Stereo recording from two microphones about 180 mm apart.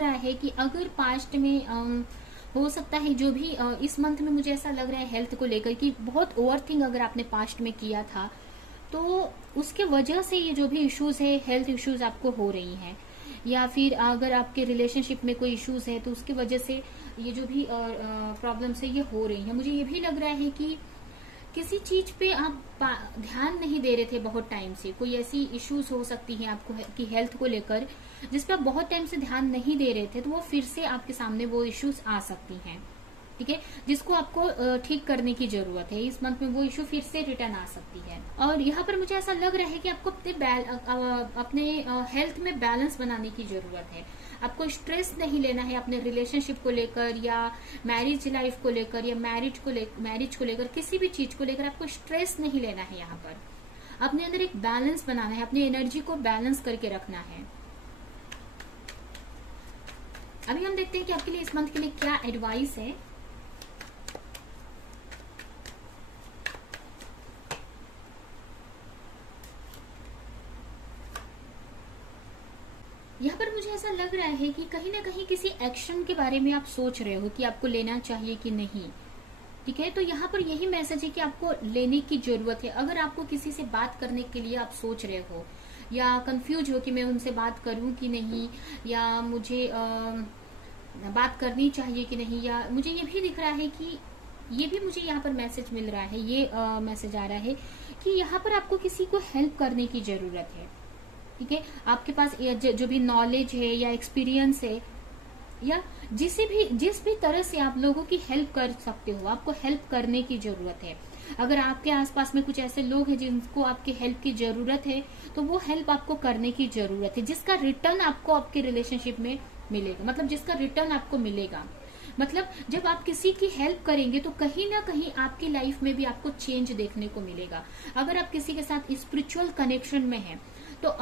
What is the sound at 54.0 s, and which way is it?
A woman's voice, 60° right (ahead or behind).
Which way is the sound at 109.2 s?
55° right (ahead or behind).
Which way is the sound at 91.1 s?
65° right (ahead or behind).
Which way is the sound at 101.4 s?
55° right (ahead or behind).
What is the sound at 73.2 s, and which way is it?
Speech, 60° right (ahead or behind).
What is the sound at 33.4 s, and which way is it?
A woman's voice, 60° right (ahead or behind).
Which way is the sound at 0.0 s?
55° right (ahead or behind).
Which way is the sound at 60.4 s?
60° right (ahead or behind).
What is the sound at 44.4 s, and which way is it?
A woman's voice, 65° right (ahead or behind).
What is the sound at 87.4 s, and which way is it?
A woman's voice, 65° right (ahead or behind).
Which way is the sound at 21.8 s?
60° right (ahead or behind).